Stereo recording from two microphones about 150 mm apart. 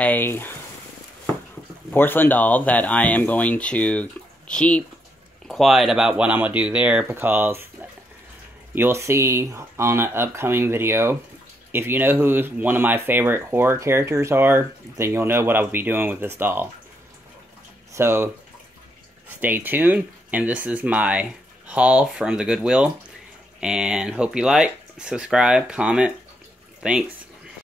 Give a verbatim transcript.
a porcelain doll that I am going to keep quiet about what I'm going to do there, because you'll see on an upcoming video. If you know who one of my favorite horror characters are, then you'll know what I will be doing with this doll. So, stay tuned, and this is my haul from the Goodwill, and hope you like, subscribe, comment. Thanks.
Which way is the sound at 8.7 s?
15° right (ahead or behind).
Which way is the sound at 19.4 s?
15° right (ahead or behind).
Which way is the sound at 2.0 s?
15° left (ahead or behind).